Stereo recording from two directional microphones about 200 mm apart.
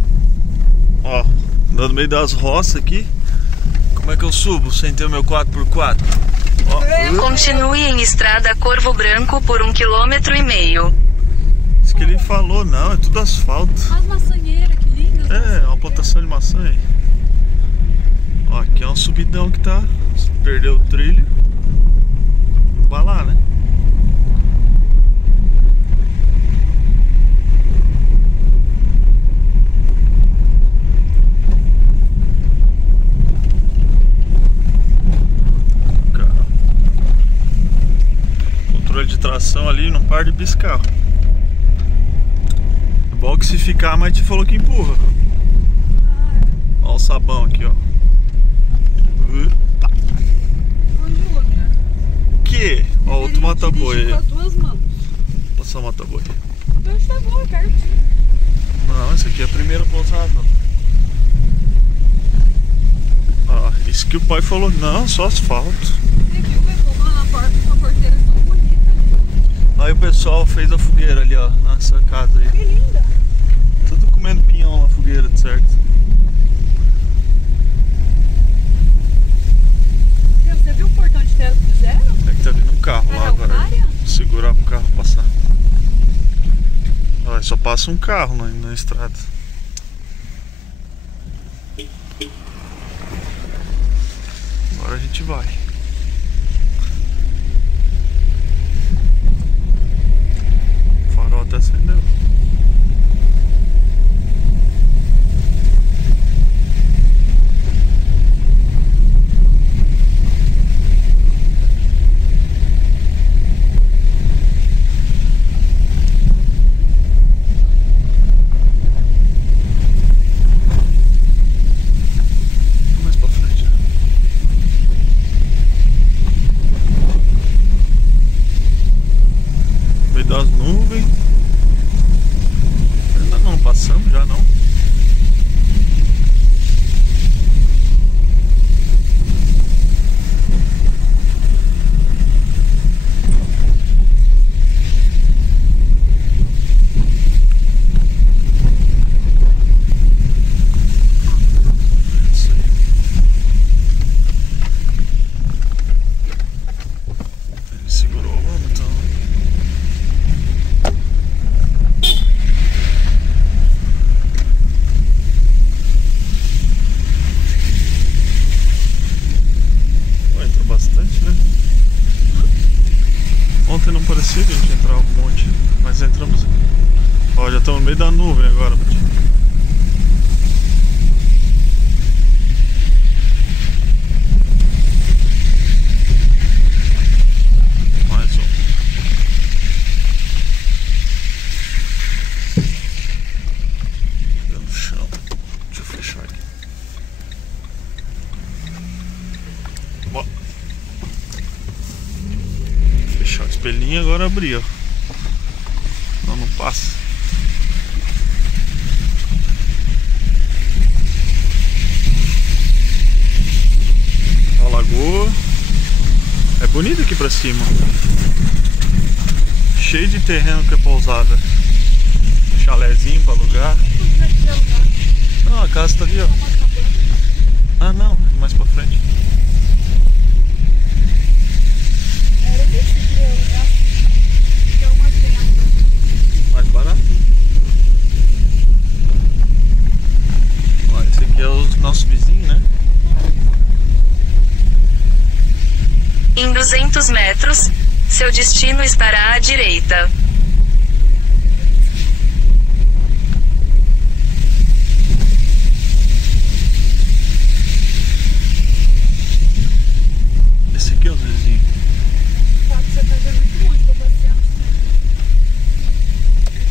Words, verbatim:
Ó, no meio das roças aqui. Como é que eu subo sem ter o meu quatro por quatro? Ó. Continue em estrada Corvo Branco por um quilômetro e meio. Isso que ele falou, não, é tudo asfalto. As maçanheiras, que lindas. É, uma plantação de maçã aí. Ó, aqui é um subidão que tá. Perdeu o trilho. Vai lá, né? Controle de tração ali, não para de piscar. É bom que se ficar, mas te falou que empurra. Ó o sabão aqui, ó. Que? Ó, outro mata-boi aí. Passar o mata-boi. Eu acho que tá bom, pertinho. Não, esse aqui é a primeira pousada. Ah, isso que o pai falou, não, só asfalto. E aqui o pessoal na porta, uma porteira tão bonita ali. Aí o pessoal fez a fogueira ali, ó, nessa casa aí. Que linda! Tudo comendo pinhão na fogueira, de certo. Você viu o portão de terra que fizeram? É que tá vindo um carro lá agora. Vou segurar pro carro passar. Olha, só passa um carro na, na estrada. Agora a gente vai. O farol até acendeu. Das nuvens. Ainda não passamos, já não. Ontem não parecia que a gente entrava um monte, mas entramos. Ó, já estamos no meio da nuvem agora. Mais um. Deu no chão. Deixa eu fechar aqui. Bom. Fechar o espelhinho, agora abrir, ó. Não, não passa. A lagoa. É bonito aqui pra cima. Cheio de terreno que é pousada. Chalézinho pra alugar. Não, a casa tá ali, ó. Ah, não, mais pra frente. Era esse que eu alugar, que é uma tenda. Mais barato? Ó, esse aqui é o nosso vizinho, né? Em duzentos metros, seu destino estará à direita. Esse aqui é o vizinho. Você tá vendo muito longe, tô passeando.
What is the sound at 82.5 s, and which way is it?
Speech, centre (ahead or behind).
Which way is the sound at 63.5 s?
Centre (ahead or behind).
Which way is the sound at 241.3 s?
10° right (ahead or behind).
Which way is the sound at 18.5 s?
5° right (ahead or behind).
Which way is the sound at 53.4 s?
5° right (ahead or behind).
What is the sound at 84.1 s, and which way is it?
Speech, 5° right (ahead or behind).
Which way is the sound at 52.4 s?
5° right (ahead or behind).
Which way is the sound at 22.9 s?
5° right (ahead or behind).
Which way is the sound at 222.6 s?
5° left (ahead or behind).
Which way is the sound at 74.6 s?
20° left (ahead or behind).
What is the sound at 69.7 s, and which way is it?
Speech, 5° left (ahead or behind).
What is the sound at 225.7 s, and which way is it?
Speech, 5° right (ahead or behind).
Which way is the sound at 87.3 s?
Centre (ahead or behind).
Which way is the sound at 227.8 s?
5° right (ahead or behind).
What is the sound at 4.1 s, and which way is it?
Speech, 10° right (ahead or behind).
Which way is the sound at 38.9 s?
Centre (ahead or behind).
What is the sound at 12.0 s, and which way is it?
Speech, 10° right (ahead or behind).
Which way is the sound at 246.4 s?
50° left (ahead or behind).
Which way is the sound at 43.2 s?
10° right (ahead or behind).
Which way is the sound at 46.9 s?
10° right (ahead or behind).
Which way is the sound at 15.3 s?
5° right (ahead or behind).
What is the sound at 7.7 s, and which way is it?
Speech, 45° left (ahead or behind).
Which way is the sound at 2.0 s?
10° left (ahead or behind).